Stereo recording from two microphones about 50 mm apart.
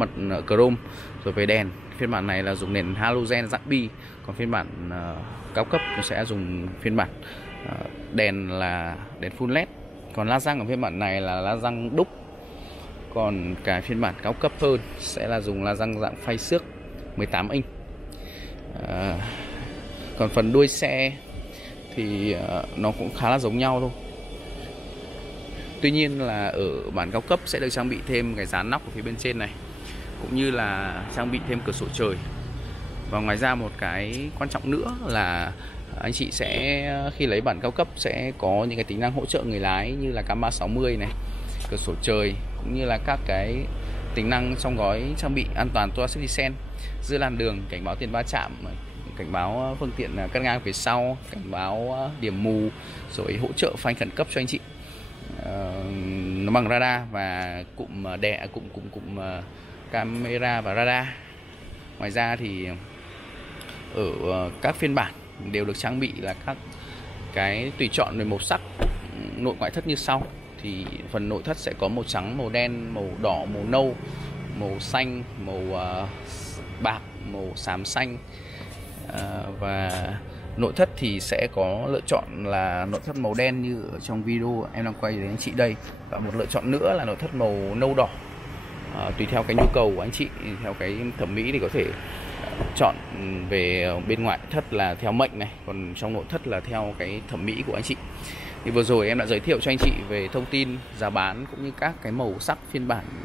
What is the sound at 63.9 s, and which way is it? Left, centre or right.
Speech, centre.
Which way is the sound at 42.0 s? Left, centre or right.
Right.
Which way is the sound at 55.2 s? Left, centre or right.
Centre.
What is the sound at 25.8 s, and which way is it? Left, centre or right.
Speech, centre.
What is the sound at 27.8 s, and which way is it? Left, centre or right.
Speech, centre.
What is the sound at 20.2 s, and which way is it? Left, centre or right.
Speech, right.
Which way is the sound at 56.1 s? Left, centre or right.
Centre.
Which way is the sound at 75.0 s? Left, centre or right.
Right.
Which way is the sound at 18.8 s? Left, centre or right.
Right.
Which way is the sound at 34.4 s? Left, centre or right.
Centre.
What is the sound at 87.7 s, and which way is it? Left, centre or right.
Speech, centre.